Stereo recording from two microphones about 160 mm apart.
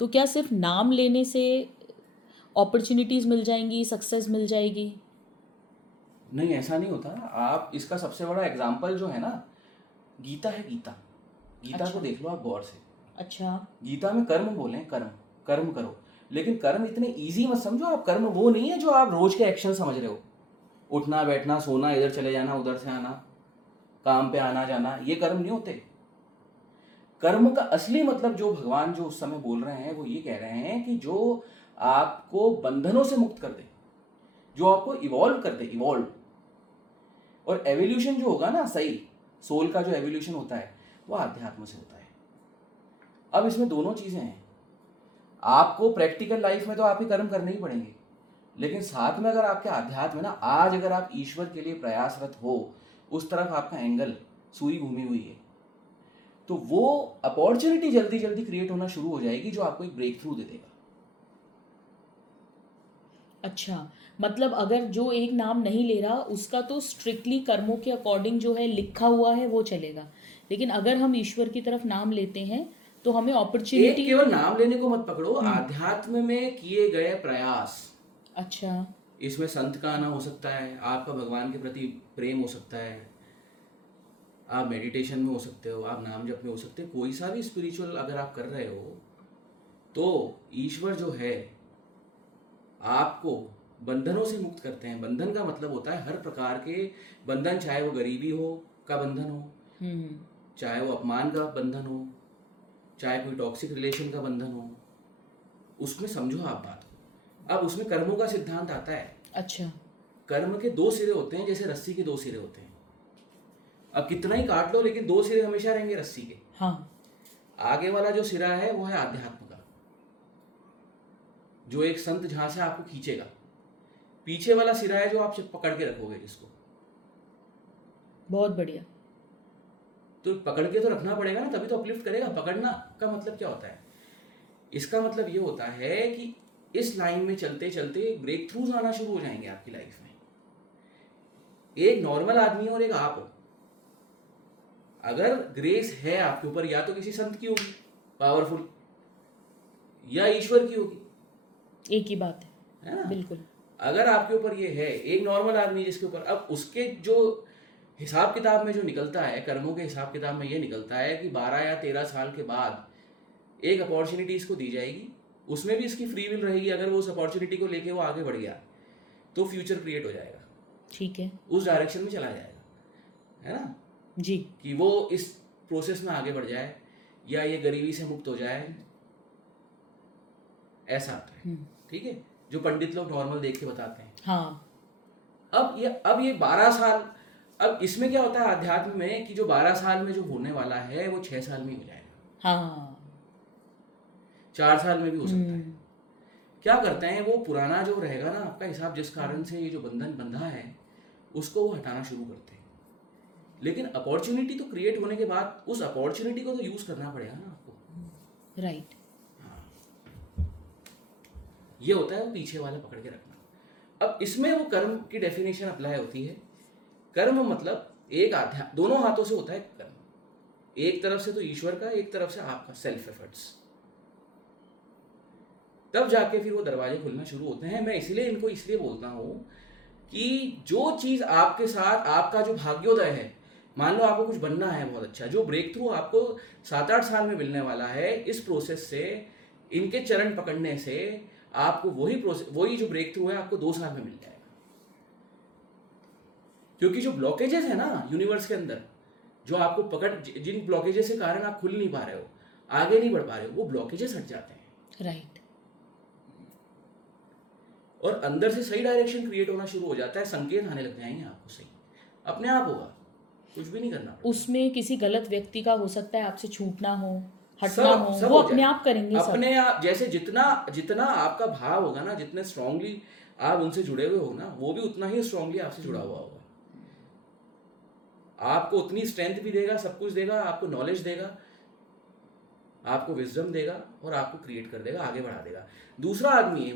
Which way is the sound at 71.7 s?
45° left (ahead or behind).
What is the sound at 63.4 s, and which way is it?
A woman's voice, 45° left (ahead or behind).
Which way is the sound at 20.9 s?
25° right (ahead or behind).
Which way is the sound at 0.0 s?
35° left (ahead or behind).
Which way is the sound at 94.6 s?
80° right.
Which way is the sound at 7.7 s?
25° right (ahead or behind).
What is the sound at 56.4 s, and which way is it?
Speech, 20° right (ahead or behind).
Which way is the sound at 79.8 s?
80° right.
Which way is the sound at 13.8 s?
15° right (ahead or behind).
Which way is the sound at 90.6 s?
90° right.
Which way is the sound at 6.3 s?
75° right (ahead or behind).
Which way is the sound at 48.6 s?
20° right (ahead or behind).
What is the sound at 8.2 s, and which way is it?
Speech, 10° right (ahead or behind).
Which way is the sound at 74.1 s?
90° right.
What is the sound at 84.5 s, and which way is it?
Speech, 85° right.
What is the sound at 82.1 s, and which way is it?
Speech, 75° right (ahead or behind).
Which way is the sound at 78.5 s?
45° left (ahead or behind).